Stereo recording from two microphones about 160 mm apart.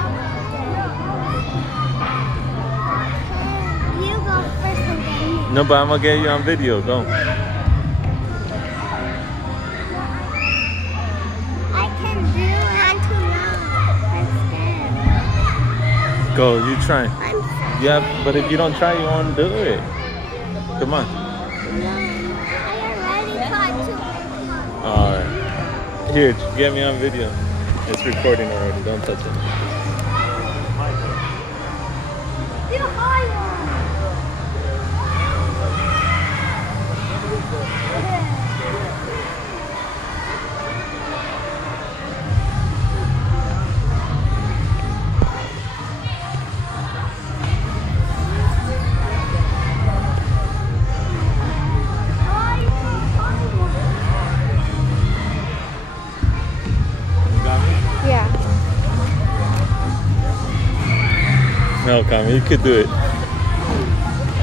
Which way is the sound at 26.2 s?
25° left (ahead or behind).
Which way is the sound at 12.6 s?
90° right.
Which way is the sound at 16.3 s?
15° left (ahead or behind).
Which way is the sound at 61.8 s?
55° left (ahead or behind).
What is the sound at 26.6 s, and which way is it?
Speech, 45° left (ahead or behind).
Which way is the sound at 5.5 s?
15° left (ahead or behind).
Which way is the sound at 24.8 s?
30° left (ahead or behind).